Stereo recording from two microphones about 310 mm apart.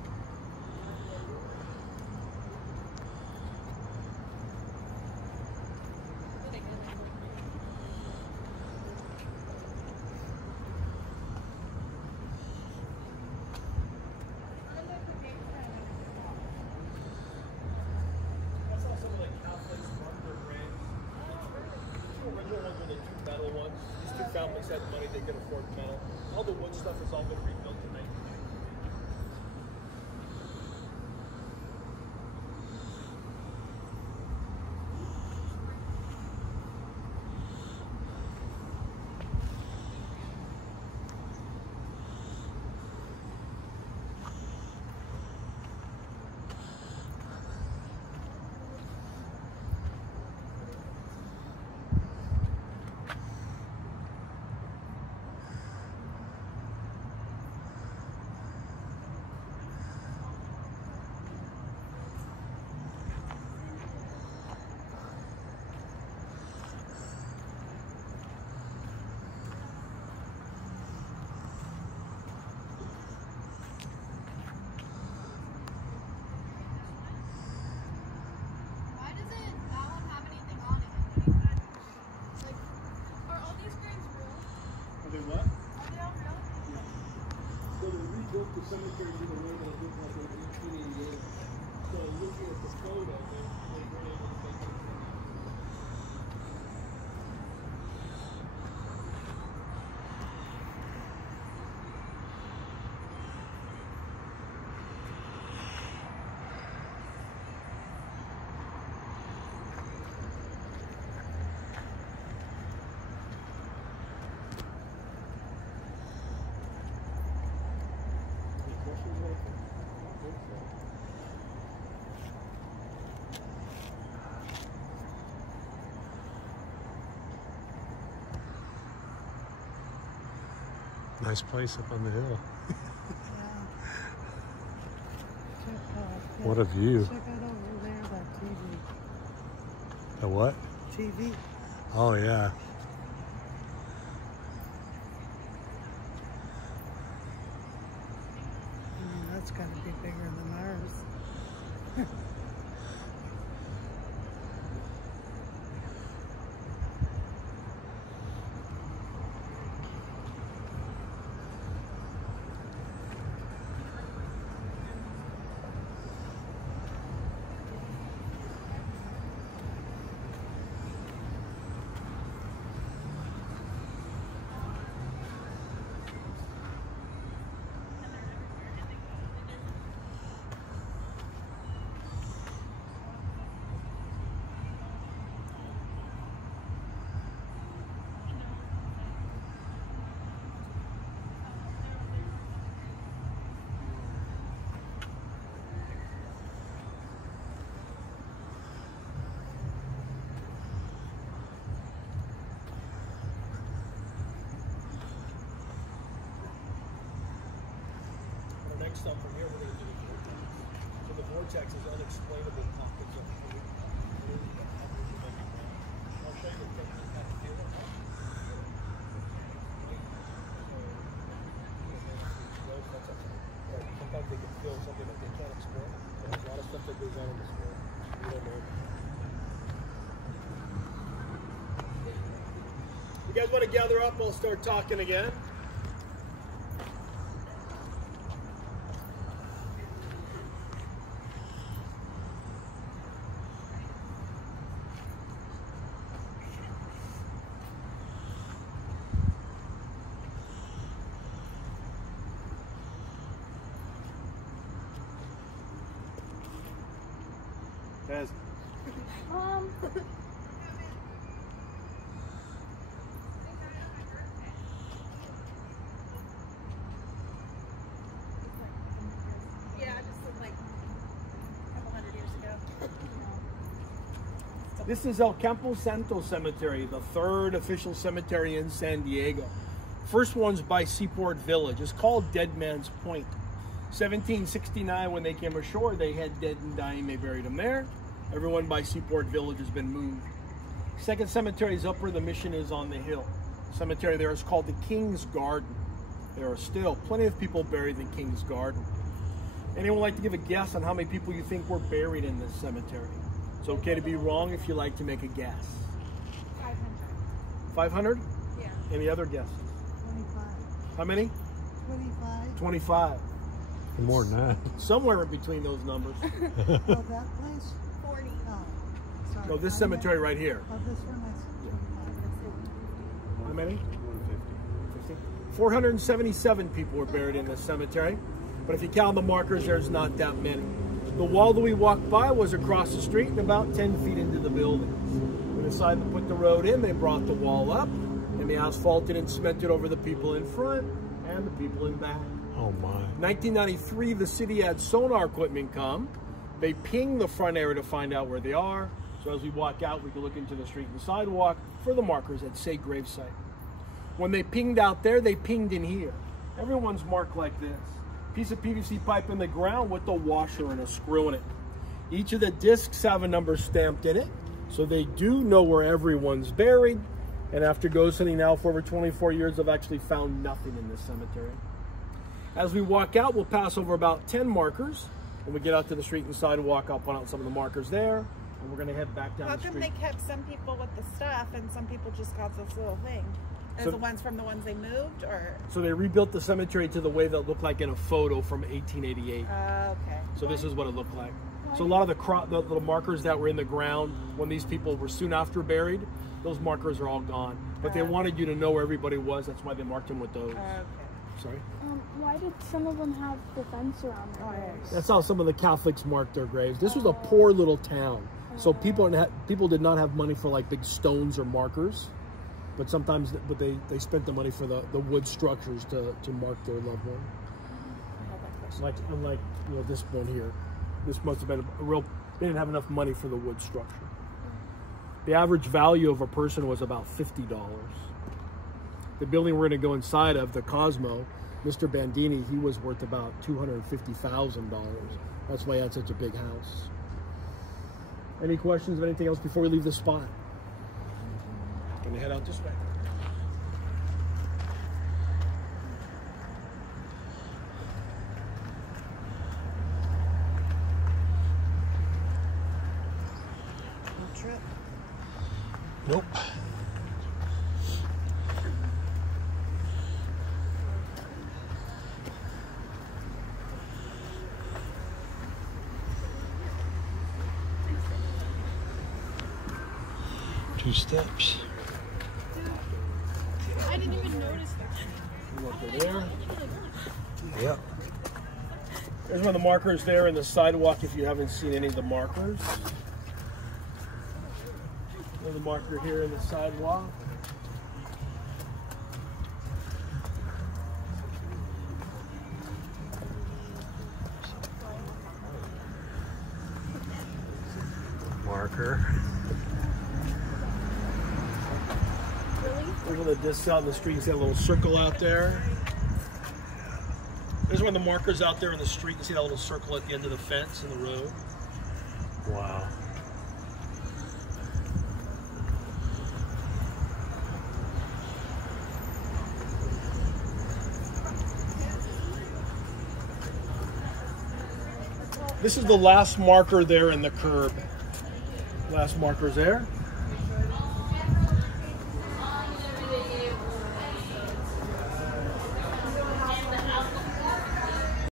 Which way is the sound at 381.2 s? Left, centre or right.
Left.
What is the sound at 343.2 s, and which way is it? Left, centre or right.
Speech, centre.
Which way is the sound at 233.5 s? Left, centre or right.
Right.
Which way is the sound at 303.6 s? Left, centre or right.
Centre.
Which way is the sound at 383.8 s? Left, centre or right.
Left.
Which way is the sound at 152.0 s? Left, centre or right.
Left.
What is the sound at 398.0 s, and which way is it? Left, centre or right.
Speech, centre.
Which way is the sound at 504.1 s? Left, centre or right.
Right.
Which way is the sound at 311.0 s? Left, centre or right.
Centre.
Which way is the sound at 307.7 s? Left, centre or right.
Centre.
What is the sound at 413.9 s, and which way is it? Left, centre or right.
Speech, right.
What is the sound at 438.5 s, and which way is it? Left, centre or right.
Speech, centre.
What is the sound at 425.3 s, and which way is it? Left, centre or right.
Speech, centre.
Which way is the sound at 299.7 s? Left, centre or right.
Centre.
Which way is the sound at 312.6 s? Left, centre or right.
Centre.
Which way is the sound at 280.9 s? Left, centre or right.
Centre.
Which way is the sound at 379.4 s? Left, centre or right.
Left.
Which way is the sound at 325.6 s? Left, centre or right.
Centre.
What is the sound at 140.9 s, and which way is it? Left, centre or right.
Speech, left.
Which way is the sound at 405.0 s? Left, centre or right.
Centre.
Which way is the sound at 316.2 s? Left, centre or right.
Left.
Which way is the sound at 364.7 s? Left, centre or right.
Centre.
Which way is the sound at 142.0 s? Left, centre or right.
Centre.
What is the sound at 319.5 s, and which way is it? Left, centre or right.
Speech, centre.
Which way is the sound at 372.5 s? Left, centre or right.
Centre.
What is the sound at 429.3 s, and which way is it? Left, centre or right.
Speech, centre.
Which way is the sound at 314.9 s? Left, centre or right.
Centre.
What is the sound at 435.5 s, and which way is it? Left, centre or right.
Speech, centre.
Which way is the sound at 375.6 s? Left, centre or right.
Centre.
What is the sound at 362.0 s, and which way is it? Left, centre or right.
Speech, centre.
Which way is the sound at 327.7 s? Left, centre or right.
Centre.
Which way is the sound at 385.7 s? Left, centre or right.
Centre.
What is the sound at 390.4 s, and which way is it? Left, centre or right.
Speech, centre.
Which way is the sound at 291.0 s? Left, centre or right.
Centre.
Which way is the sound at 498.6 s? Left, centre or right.
Centre.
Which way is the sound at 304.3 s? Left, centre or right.
Centre.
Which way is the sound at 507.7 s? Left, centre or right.
Right.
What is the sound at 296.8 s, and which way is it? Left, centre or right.
Speech, centre.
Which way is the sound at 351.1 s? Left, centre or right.
Centre.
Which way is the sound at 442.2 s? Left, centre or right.
Centre.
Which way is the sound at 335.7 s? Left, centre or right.
Centre.